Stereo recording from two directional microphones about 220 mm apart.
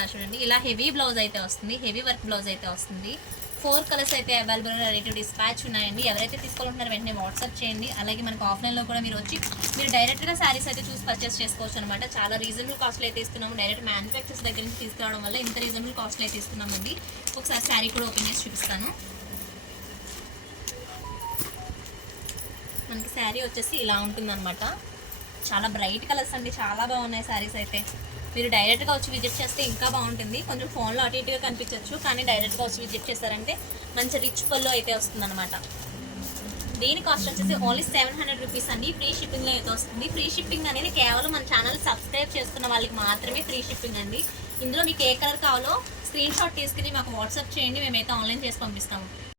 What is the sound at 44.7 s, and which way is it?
A woman's voice, 30° right (ahead or behind).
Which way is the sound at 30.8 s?
25° right (ahead or behind).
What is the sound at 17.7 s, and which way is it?
A woman's voice, 30° right (ahead or behind).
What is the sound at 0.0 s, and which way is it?
Speech, 45° right (ahead or behind).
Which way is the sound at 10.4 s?
40° right (ahead or behind).